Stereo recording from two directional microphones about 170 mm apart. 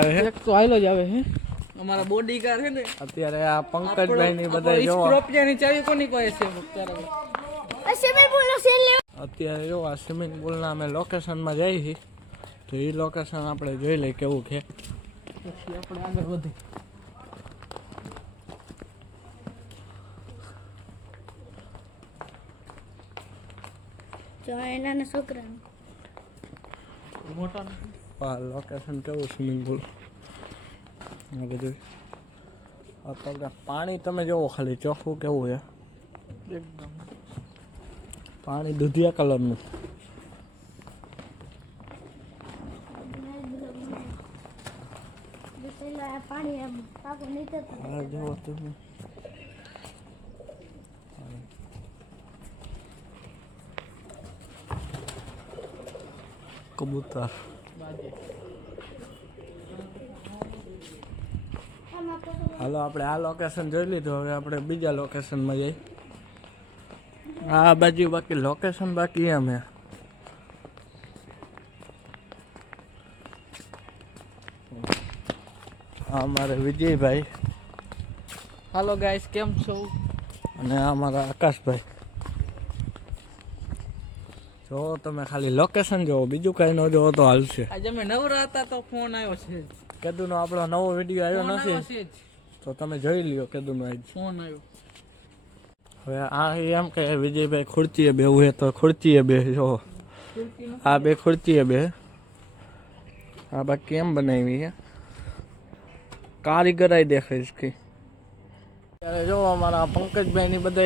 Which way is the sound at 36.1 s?
25° right (ahead or behind).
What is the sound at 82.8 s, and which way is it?
Run, 25° right (ahead or behind).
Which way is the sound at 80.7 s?
25° left (ahead or behind).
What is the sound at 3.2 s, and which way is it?
Speech, 20° left (ahead or behind).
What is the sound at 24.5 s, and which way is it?
A woman's voice, 45° left (ahead or behind).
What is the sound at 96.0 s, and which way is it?
Speech, 20° left (ahead or behind).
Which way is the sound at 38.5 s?
30° left (ahead or behind).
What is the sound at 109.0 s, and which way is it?
Speech, 30° left (ahead or behind).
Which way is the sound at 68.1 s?
15° left (ahead or behind).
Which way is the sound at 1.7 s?
80° left.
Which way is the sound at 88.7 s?
65° left (ahead or behind).